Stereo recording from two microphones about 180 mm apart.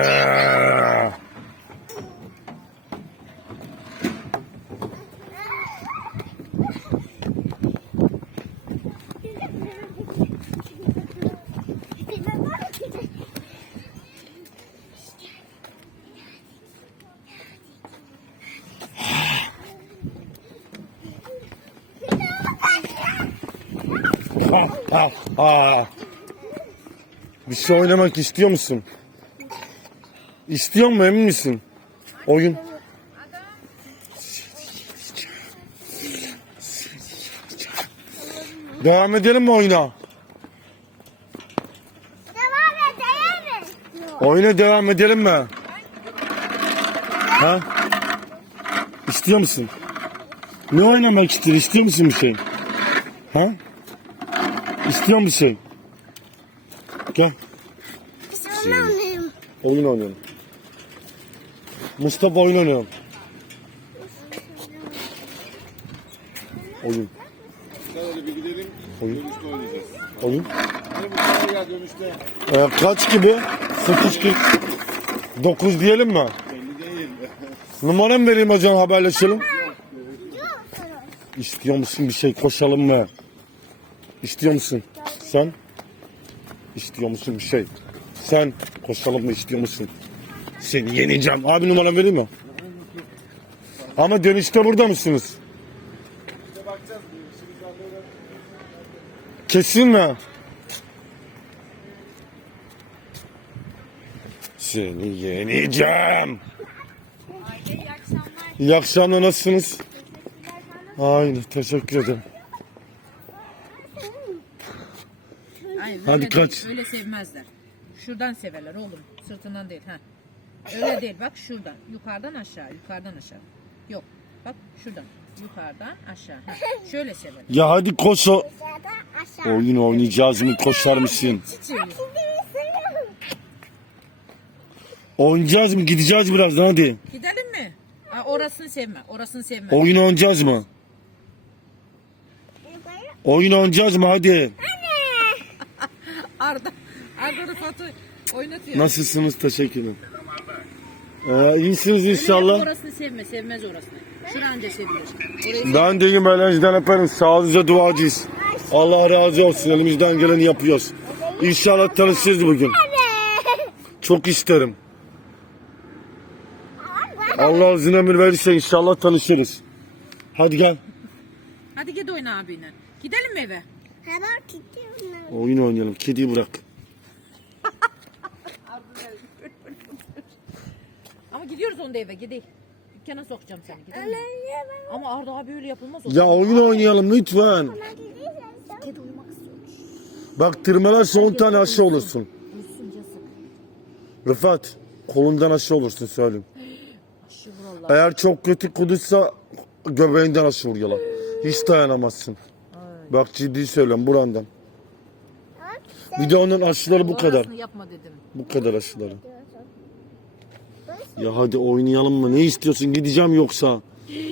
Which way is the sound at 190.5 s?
90° left.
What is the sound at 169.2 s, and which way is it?
A child's voice, 55° left (ahead or behind).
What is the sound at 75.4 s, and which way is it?
A man's voice, 45° left (ahead or behind).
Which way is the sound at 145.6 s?
75° left (ahead or behind).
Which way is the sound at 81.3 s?
45° left (ahead or behind).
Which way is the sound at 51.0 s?
45° left (ahead or behind).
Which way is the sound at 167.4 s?
55° left (ahead or behind).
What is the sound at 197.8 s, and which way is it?
A man's voice, 80° left.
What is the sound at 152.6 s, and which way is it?
Speech, 80° left.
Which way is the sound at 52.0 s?
65° left (ahead or behind).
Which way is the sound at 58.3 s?
70° left (ahead or behind).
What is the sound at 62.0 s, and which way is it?
Speech, 45° left (ahead or behind).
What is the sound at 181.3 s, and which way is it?
A child's voice, 55° left (ahead or behind).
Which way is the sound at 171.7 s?
90° left.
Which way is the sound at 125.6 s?
85° left.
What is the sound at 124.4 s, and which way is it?
Speech, 60° left (ahead or behind).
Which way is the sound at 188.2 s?
5° left (ahead or behind).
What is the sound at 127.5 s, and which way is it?
Speech, 30° left (ahead or behind).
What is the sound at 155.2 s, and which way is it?
Speech, 55° left (ahead or behind).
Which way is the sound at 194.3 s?
85° left.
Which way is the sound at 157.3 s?
45° left (ahead or behind).